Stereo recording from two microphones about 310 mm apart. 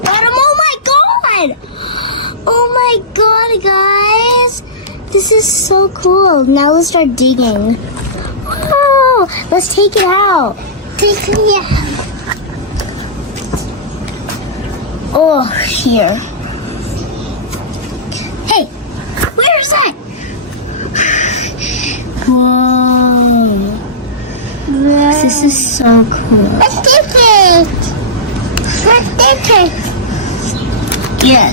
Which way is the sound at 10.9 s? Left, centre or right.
Right.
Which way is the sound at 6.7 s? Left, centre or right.
Centre.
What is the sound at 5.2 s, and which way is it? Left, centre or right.
Music, centre.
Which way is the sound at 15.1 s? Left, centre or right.
Centre.